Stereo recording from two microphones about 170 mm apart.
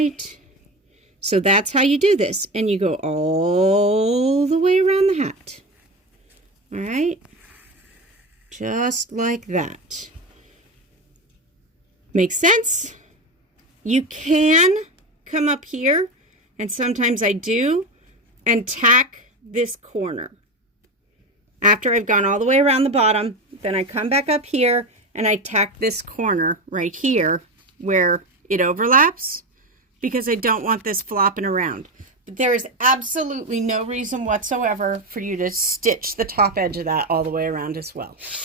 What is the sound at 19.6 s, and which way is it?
Speech, 45° right (ahead or behind).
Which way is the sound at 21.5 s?
50° right (ahead or behind).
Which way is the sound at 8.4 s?
50° right (ahead or behind).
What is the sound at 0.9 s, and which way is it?
A woman's voice, 40° right (ahead or behind).